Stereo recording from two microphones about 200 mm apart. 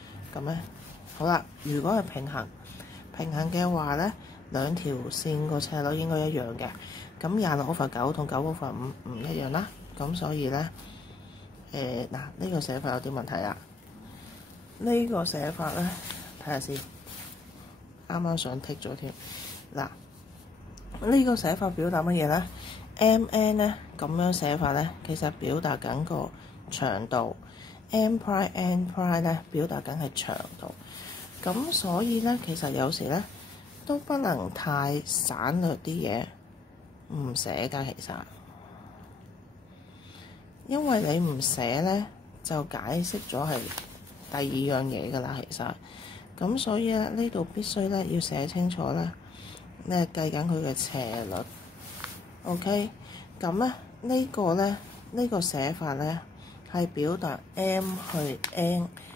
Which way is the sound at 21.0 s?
20° left (ahead or behind).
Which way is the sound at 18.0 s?
20° left (ahead or behind).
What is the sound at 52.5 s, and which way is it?
Speech, 20° left (ahead or behind).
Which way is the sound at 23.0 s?
25° left (ahead or behind).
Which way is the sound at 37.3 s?
25° left (ahead or behind).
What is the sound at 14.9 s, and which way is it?
Speech, 10° left (ahead or behind).